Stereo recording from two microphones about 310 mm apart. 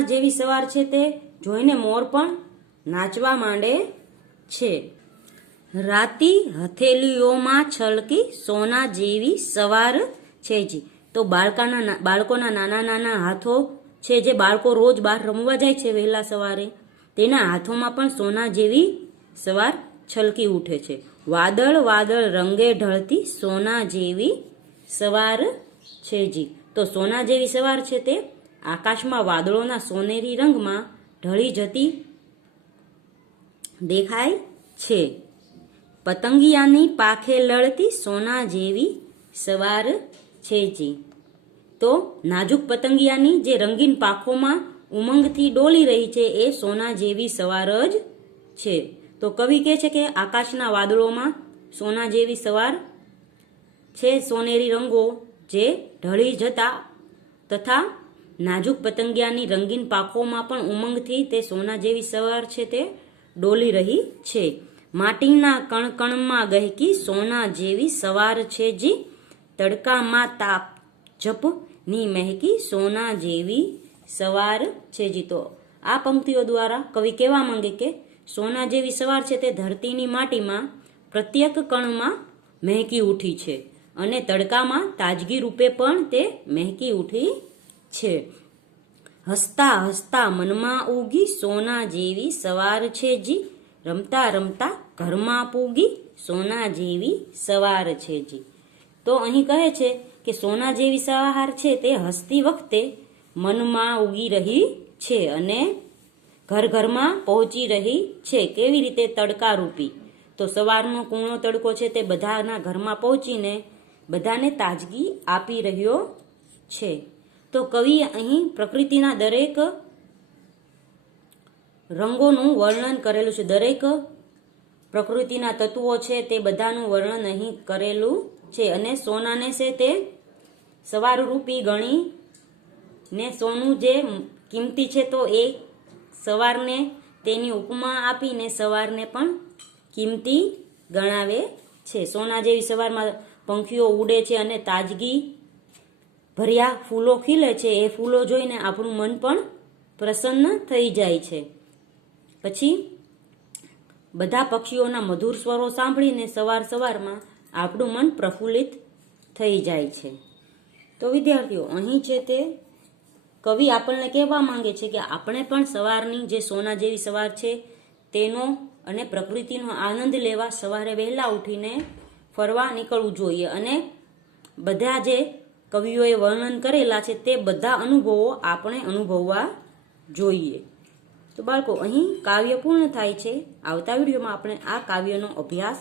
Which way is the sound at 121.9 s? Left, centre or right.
Centre.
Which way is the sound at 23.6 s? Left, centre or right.
Centre.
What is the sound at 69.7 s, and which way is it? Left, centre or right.
A woman's voice, centre.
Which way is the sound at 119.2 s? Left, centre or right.
Centre.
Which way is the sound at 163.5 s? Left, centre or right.
Centre.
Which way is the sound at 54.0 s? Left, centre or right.
Centre.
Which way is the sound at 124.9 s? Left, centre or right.
Centre.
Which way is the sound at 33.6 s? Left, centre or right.
Centre.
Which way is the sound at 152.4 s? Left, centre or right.
Centre.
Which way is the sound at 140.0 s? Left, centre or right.
Centre.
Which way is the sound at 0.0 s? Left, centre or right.
Centre.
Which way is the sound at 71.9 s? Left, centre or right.
Centre.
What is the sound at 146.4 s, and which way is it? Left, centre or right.
A woman's voice, centre.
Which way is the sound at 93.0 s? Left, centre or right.
Centre.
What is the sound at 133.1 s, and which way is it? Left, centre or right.
Speech, centre.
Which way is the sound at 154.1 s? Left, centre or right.
Centre.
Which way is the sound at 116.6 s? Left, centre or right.
Centre.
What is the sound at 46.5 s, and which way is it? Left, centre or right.
Speech, centre.